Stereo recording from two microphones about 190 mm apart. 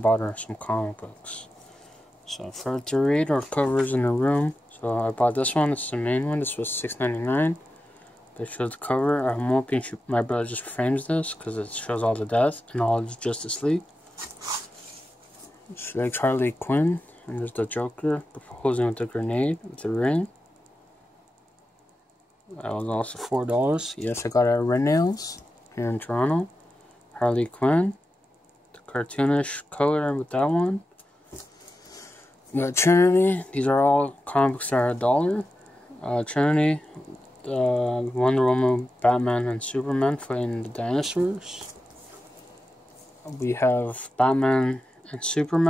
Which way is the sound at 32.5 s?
15° left (ahead or behind).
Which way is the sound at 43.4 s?
15° left (ahead or behind).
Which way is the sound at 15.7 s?
10° left (ahead or behind).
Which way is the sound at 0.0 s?
10° left (ahead or behind).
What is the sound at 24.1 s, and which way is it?
Speech, 15° left (ahead or behind).